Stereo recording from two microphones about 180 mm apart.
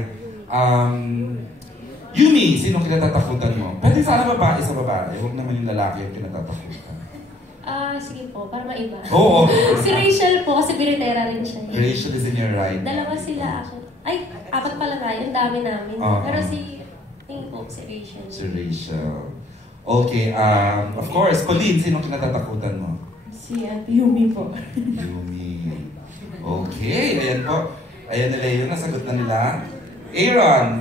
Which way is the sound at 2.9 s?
35° right (ahead or behind).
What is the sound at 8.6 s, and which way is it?
A woman's voice, 35° right (ahead or behind).